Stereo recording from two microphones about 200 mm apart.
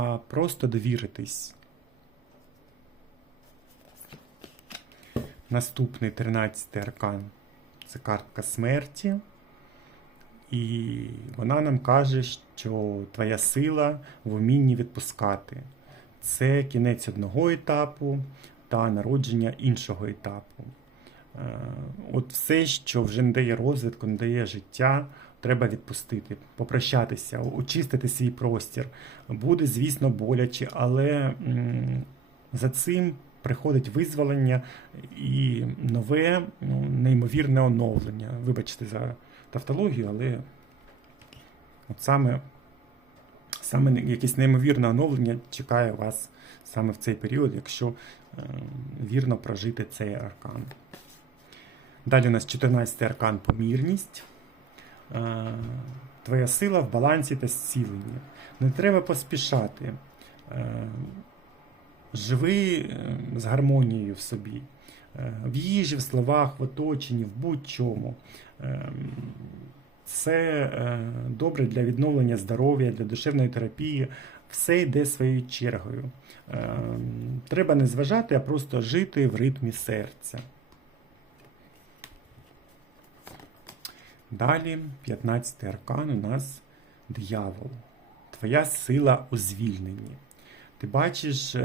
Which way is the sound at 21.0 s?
55° right (ahead or behind).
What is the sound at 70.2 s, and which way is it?
Speech, 55° right (ahead or behind).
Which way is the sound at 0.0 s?
55° right (ahead or behind).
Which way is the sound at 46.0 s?
60° right (ahead or behind).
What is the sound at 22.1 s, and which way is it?
Speech, 55° right (ahead or behind).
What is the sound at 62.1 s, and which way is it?
Speech, 55° right (ahead or behind).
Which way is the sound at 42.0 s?
55° right (ahead or behind).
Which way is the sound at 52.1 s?
55° right (ahead or behind).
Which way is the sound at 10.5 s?
55° right (ahead or behind).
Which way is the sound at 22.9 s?
55° right (ahead or behind).